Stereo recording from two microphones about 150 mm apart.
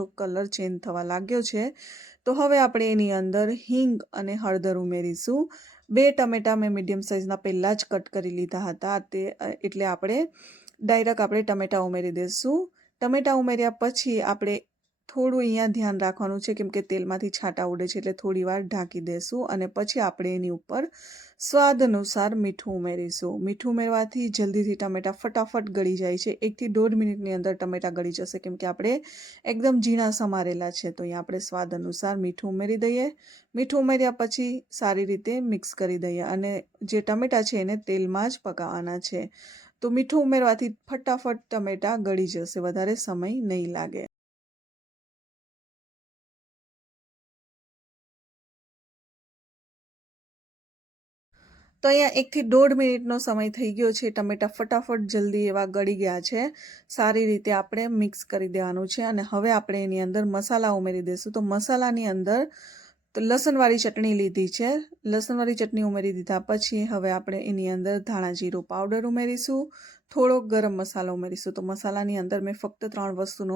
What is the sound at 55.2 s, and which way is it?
Speech, 25° right (ahead or behind).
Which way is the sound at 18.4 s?
25° right (ahead or behind).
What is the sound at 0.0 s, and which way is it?
A woman's voice, 20° right (ahead or behind).